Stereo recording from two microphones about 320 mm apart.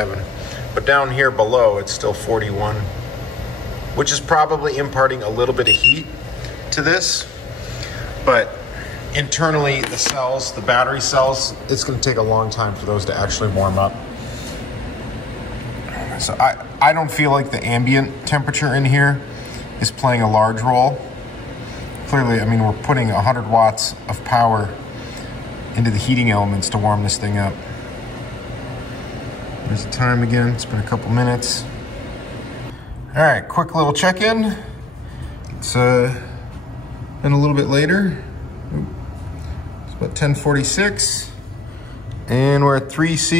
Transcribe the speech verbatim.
But down here below, it's still forty-one, which is probably imparting a little bit of heat to this. But internally, the cells, the battery cells, it's going to take a long time for those to actually warm up. So I, I don't feel like the ambient temperature in here is playing a large role. Clearly, I mean, we're putting one hundred watts of power into the heating elements to warm this thing up. There's the time again. It's been a couple minutes. All right, quick little check-in. It's uh, been a little bit later. It's about ten forty-six, and we're at three C.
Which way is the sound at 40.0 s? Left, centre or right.
Centre.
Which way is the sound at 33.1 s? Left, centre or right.
Centre.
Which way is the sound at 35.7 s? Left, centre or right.
Centre.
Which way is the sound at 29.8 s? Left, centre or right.
Centre.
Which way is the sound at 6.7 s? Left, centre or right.
Centre.